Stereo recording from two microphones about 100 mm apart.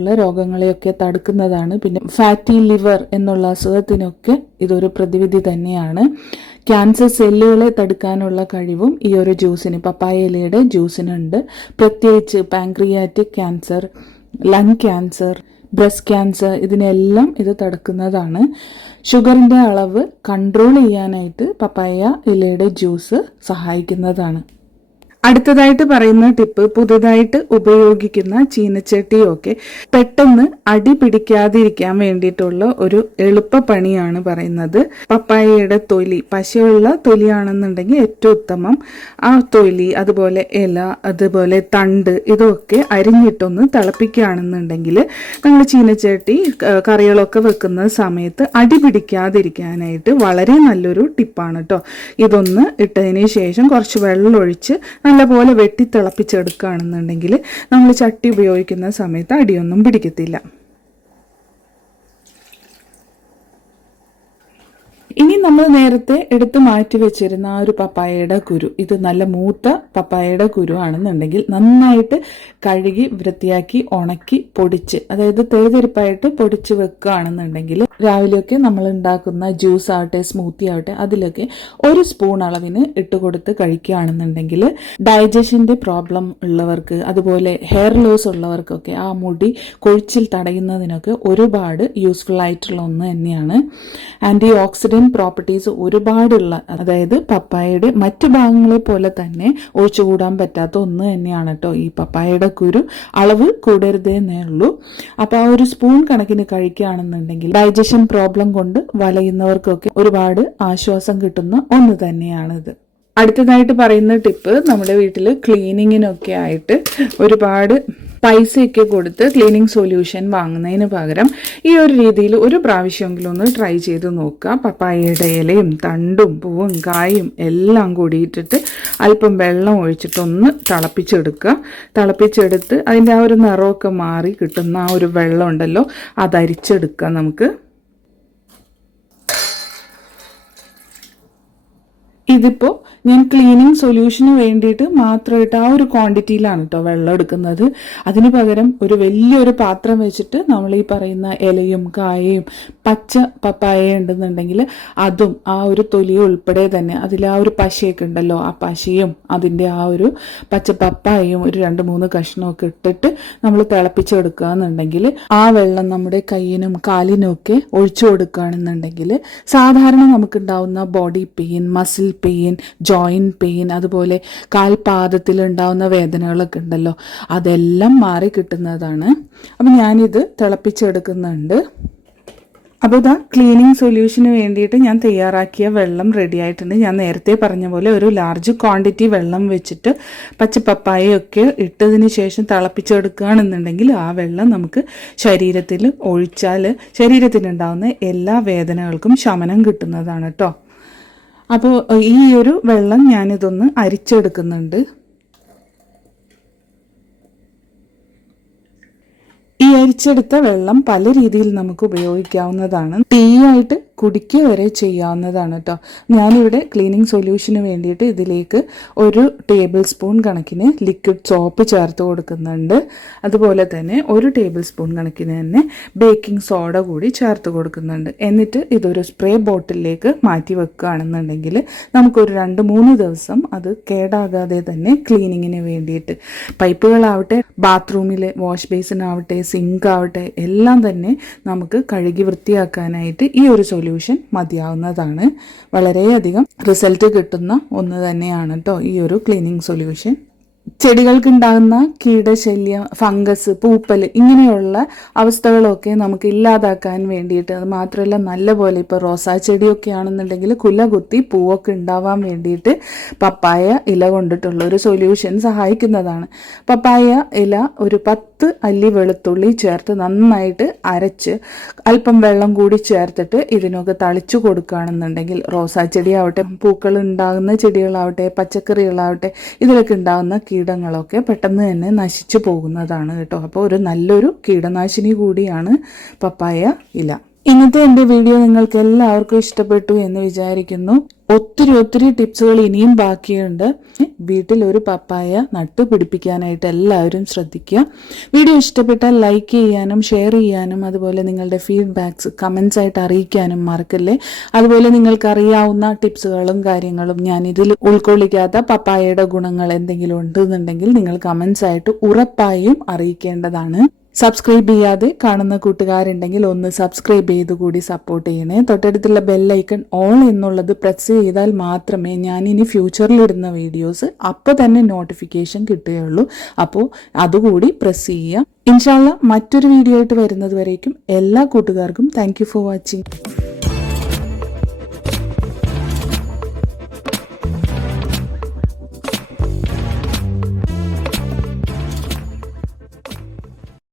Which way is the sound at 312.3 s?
45° left (ahead or behind).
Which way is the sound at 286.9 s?
40° left (ahead or behind).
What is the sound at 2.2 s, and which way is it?
A woman's voice, 65° left (ahead or behind).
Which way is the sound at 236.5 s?
15° left (ahead or behind).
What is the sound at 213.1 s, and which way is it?
Speech, 50° left (ahead or behind).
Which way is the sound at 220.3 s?
35° left (ahead or behind).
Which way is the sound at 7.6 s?
55° left (ahead or behind).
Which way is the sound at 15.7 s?
55° left (ahead or behind).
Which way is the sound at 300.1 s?
60° left (ahead or behind).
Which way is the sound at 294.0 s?
35° left (ahead or behind).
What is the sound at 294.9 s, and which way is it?
Speech, 55° left (ahead or behind).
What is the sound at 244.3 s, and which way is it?
A woman's voice, 30° left (ahead or behind).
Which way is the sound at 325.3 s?
50° left (ahead or behind).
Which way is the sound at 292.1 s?
35° left (ahead or behind).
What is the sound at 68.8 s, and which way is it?
Speech, 90° left.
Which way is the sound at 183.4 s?
20° left (ahead or behind).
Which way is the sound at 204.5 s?
50° left (ahead or behind).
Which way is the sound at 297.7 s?
80° left.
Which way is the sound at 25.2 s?
5° left (ahead or behind).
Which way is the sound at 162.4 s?
90° left.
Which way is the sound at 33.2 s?
5° right (ahead or behind).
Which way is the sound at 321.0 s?
40° left (ahead or behind).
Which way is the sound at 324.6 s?
35° left (ahead or behind).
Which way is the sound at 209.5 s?
55° left (ahead or behind).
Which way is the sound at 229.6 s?
15° left (ahead or behind).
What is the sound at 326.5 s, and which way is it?
A woman's voice, 55° left (ahead or behind).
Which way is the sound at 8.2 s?
45° left (ahead or behind).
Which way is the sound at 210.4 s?
40° left (ahead or behind).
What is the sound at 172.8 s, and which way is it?
A woman's voice, 40° left (ahead or behind).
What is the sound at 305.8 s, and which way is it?
A woman's voice, 50° left (ahead or behind).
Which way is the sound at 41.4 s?
15° left (ahead or behind).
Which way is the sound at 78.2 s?
55° left (ahead or behind).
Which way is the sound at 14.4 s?
90° left.